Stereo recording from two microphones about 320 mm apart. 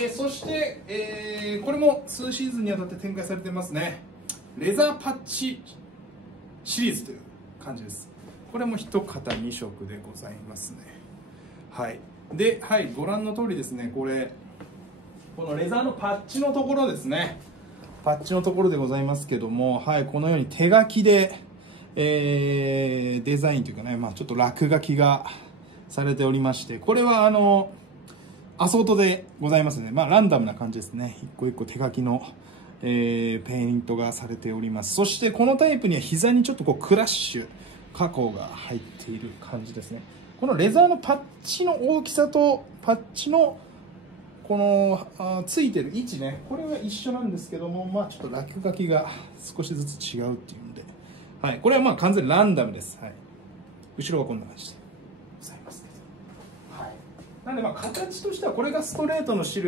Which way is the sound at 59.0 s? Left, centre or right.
Centre.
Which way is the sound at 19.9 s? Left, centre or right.
Centre.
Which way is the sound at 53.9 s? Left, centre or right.
Centre.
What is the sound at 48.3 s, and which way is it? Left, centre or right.
A woman's voice, centre.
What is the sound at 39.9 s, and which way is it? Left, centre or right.
A woman's voice, centre.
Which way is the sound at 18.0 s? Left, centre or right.
Centre.